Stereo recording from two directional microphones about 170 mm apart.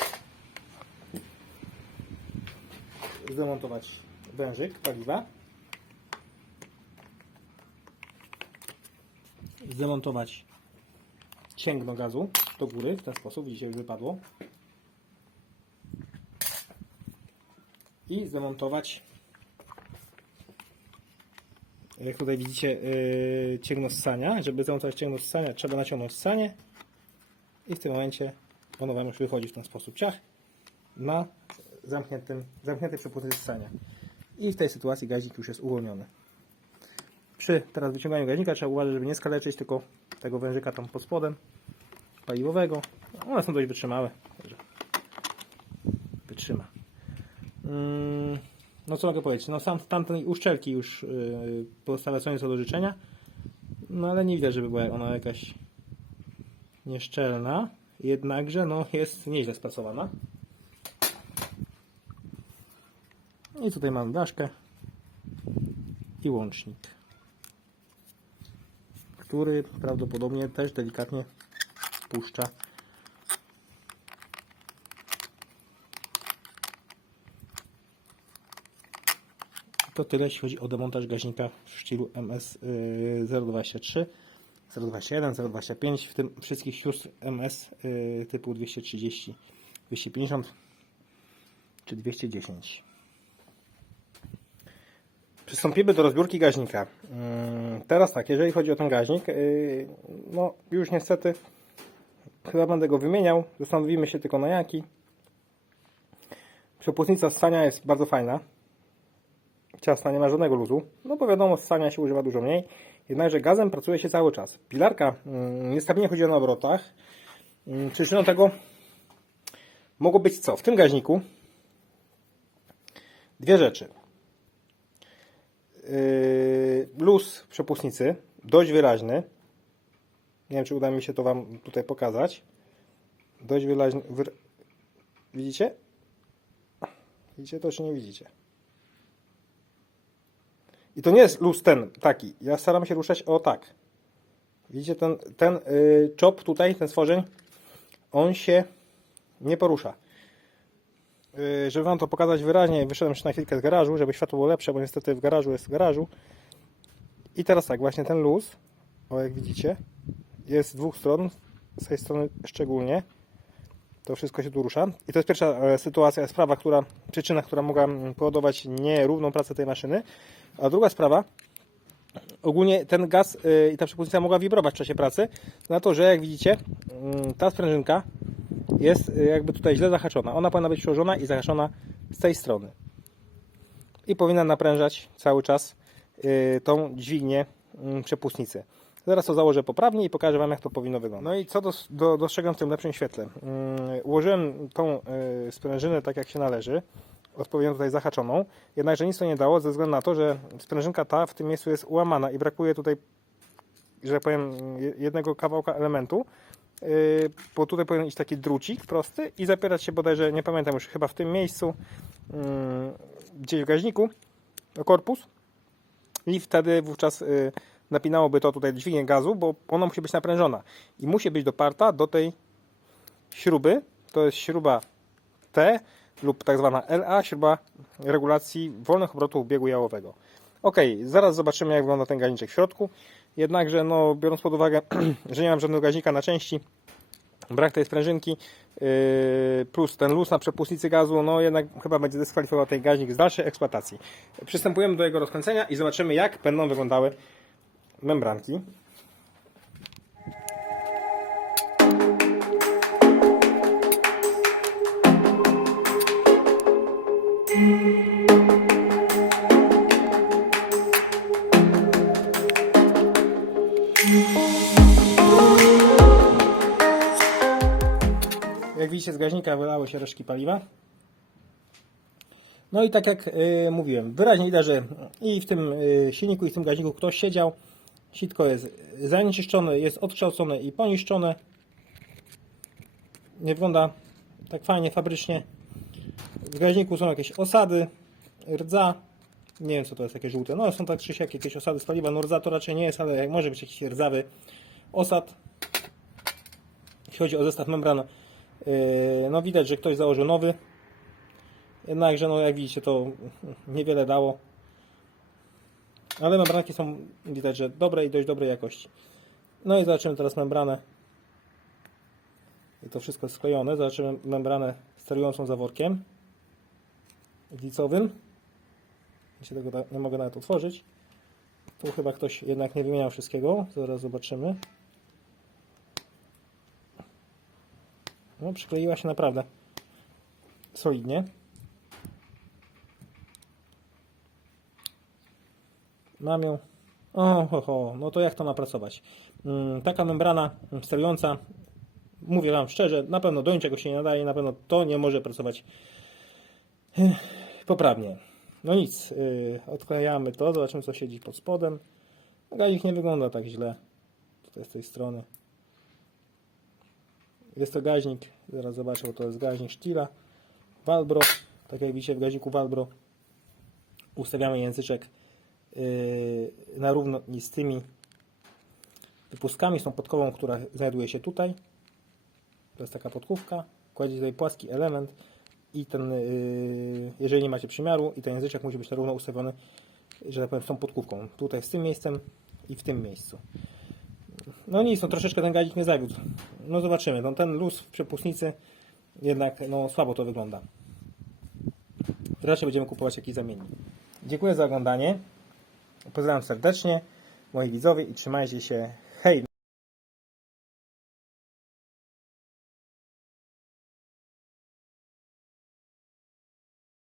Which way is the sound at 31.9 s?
25° right (ahead or behind).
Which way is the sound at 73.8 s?
Centre (ahead or behind).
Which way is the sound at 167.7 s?
Centre (ahead or behind).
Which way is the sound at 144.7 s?
Centre (ahead or behind).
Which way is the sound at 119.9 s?
5° left (ahead or behind).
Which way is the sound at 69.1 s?
15° right (ahead or behind).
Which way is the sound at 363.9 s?
35° right (ahead or behind).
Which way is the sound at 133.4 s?
Centre (ahead or behind).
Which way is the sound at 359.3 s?
30° right (ahead or behind).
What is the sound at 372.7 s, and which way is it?
Speech, 35° right (ahead or behind).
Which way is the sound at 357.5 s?
35° right (ahead or behind).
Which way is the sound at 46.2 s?
10° right (ahead or behind).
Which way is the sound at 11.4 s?
30° right (ahead or behind).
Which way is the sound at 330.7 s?
35° right (ahead or behind).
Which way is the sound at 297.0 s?
35° right (ahead or behind).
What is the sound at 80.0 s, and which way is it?
Speech, 40° right (ahead or behind).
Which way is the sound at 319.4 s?
35° right (ahead or behind).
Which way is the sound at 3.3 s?
20° right (ahead or behind).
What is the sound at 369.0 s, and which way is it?
Speech, 35° right (ahead or behind).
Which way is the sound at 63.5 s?
25° right (ahead or behind).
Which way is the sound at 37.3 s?
15° right (ahead or behind).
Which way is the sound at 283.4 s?
35° right (ahead or behind).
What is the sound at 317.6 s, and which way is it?
A man's voice, 35° right (ahead or behind).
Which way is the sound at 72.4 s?
Centre (ahead or behind).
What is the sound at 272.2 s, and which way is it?
Speech, 30° right (ahead or behind).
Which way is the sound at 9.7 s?
40° right (ahead or behind).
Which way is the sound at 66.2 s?
35° right (ahead or behind).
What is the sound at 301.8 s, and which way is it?
Speech, 35° right (ahead or behind).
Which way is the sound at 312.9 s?
35° right (ahead or behind).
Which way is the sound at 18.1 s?
35° right (ahead or behind).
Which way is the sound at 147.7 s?
Centre (ahead or behind).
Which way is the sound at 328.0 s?
35° right (ahead or behind).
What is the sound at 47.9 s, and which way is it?
Guitar, 30° right (ahead or behind).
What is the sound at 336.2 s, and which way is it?
A man's voice, 30° right (ahead or behind).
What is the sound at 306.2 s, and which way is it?
Speech, 35° right (ahead or behind).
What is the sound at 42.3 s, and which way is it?
Speech, 5° right (ahead or behind).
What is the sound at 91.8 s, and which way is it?
Speech, 10° right (ahead or behind).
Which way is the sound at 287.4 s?
35° right (ahead or behind).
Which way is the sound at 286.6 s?
40° right (ahead or behind).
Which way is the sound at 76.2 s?
Centre (ahead or behind).